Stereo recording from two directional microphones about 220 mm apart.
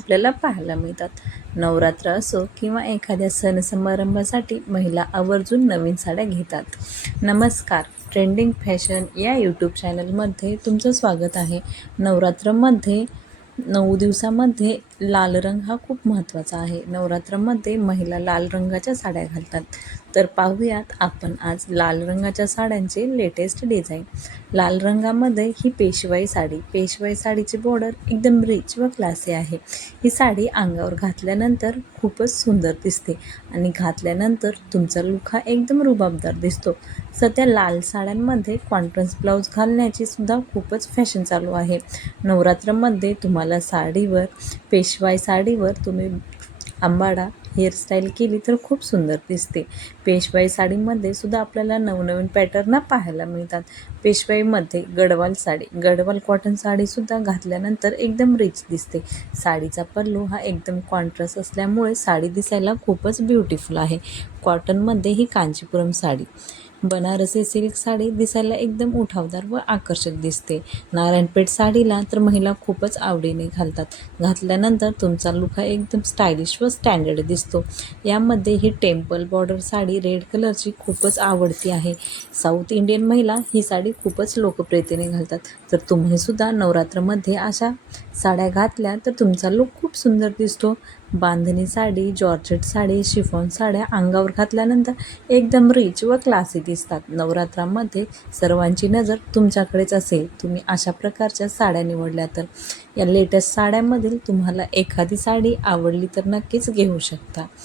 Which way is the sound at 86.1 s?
15° right (ahead or behind).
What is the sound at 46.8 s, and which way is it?
A woman's voice, 20° right (ahead or behind).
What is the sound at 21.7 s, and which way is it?
A woman's voice, 20° right (ahead or behind).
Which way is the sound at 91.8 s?
20° right (ahead or behind).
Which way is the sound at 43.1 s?
20° right (ahead or behind).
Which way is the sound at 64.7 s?
25° right (ahead or behind).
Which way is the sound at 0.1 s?
15° right (ahead or behind).